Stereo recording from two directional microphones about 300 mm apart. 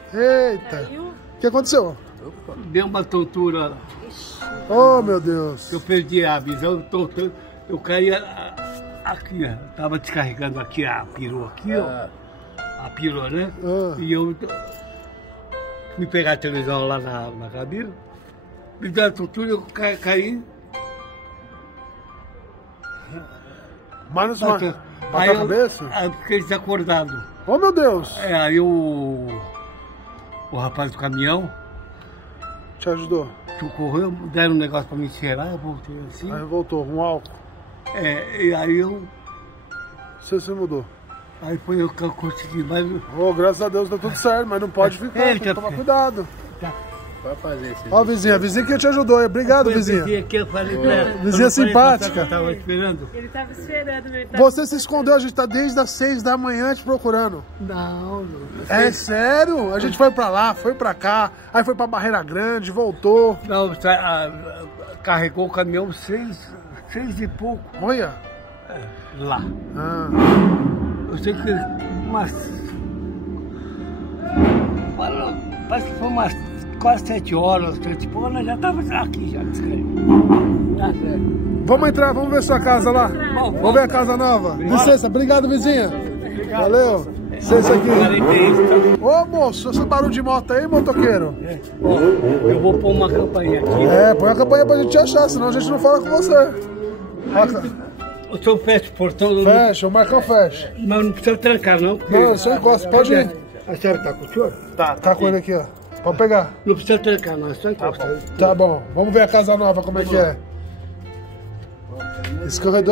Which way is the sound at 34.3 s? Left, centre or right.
Centre.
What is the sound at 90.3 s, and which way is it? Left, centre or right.
Speech, centre.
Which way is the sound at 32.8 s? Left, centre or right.
Centre.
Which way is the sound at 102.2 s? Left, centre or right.
Centre.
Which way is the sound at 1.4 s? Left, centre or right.
Centre.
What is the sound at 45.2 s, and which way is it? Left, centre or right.
A man's voice, centre.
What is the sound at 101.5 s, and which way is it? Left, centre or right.
Speech, left.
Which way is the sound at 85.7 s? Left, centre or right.
Centre.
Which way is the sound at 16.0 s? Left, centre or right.
Centre.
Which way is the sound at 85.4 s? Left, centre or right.
Left.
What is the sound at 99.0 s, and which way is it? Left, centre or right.
A man's voice, centre.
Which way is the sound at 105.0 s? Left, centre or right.
Left.